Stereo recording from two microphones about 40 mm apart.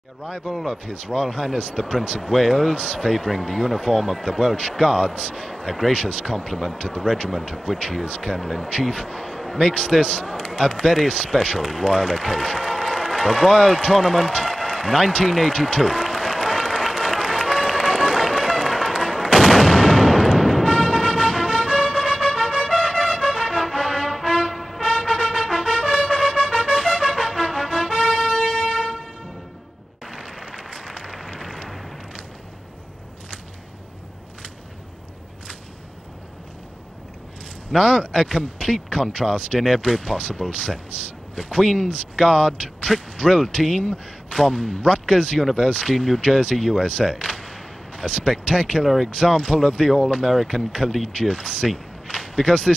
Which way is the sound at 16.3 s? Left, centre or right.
Centre.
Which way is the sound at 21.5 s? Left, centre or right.
Centre.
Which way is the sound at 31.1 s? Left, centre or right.
Centre.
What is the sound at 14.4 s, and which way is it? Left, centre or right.
Applause, centre.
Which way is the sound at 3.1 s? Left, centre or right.
Centre.